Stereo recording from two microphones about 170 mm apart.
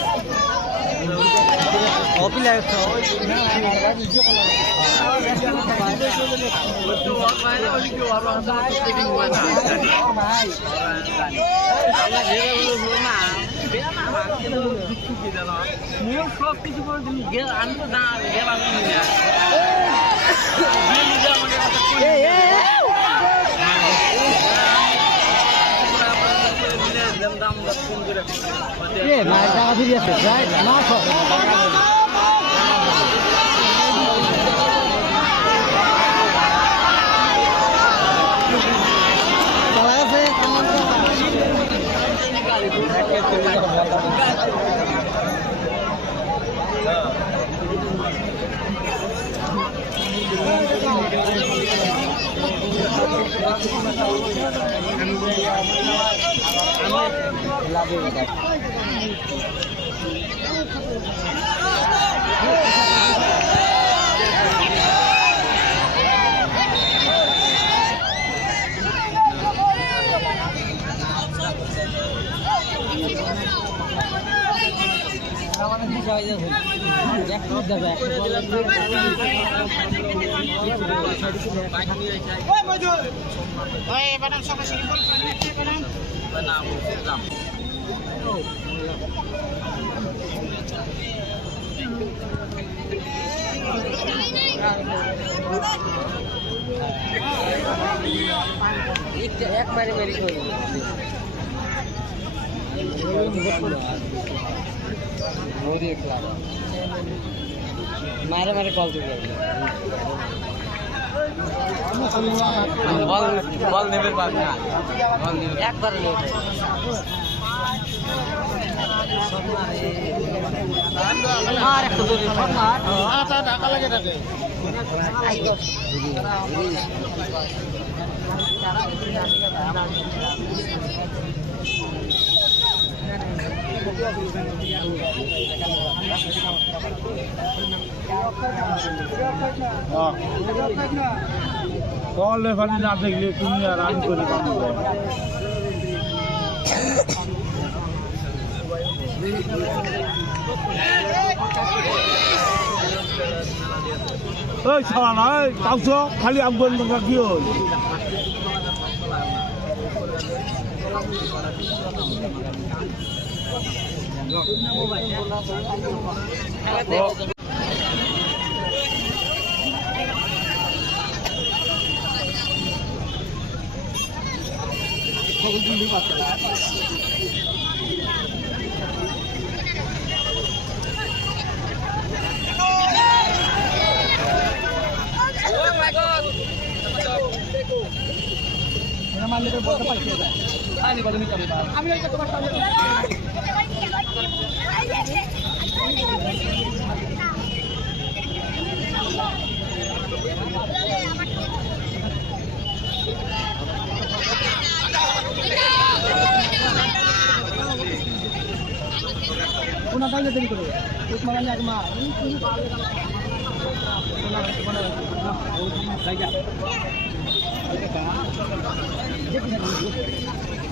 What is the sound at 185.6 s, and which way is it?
Hubbub, 25° left (ahead or behind).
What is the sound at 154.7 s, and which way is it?
Speech, 15° right (ahead or behind).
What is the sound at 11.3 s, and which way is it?
Speech, 60° right (ahead or behind).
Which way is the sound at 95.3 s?
35° right (ahead or behind).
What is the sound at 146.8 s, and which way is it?
Throat clearing, 55° left (ahead or behind).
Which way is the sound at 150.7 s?
65° right (ahead or behind).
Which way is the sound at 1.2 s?
55° right (ahead or behind).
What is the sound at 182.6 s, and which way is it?
Run, 50° right (ahead or behind).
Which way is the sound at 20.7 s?
75° right (ahead or behind).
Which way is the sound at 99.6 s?
65° right (ahead or behind).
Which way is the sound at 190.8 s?
70° right (ahead or behind).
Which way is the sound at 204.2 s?
60° right (ahead or behind).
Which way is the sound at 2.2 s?
15° left (ahead or behind).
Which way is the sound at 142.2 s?
10° right (ahead or behind).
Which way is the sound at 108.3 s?
50° right (ahead or behind).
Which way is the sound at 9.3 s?
35° left (ahead or behind).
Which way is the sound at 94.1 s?
45° right (ahead or behind).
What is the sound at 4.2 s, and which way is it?
Speech, 80° right.